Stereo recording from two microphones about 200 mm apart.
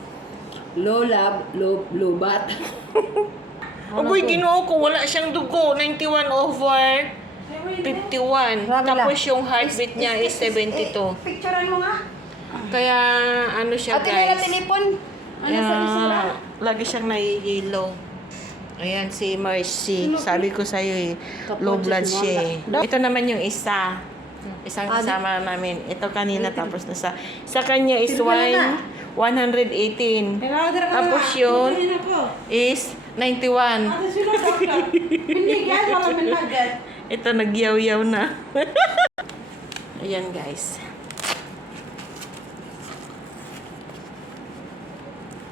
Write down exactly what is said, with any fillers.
Low lab, low, low bat. Aboy, ginoo ko, wala siyang dugo. ninety-one over fifty-one. Tapos yung heartbeat niya is seventy-two. Picturean mo nga. Kaya, ano siya, guys. Ate, nila telepon. Ano sa isura? Lagi siyang nai-yellow. Ayan, si Mercy. Sabi ko sa'yo eh, low blood siya eh. Ito naman yung isa. Isang kasama namin. Ito kanina tapos na sa... Sa kanya is one eighteen. Tapos yun is ninety-one. Ito nagyaw-yaw na. Ayan guys.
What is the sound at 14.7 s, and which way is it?
A man's voice, 35° left (ahead or behind).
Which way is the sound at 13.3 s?
Centre (ahead or behind).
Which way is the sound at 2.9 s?
10° left (ahead or behind).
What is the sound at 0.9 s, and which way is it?
A man's voice, 30° left (ahead or behind).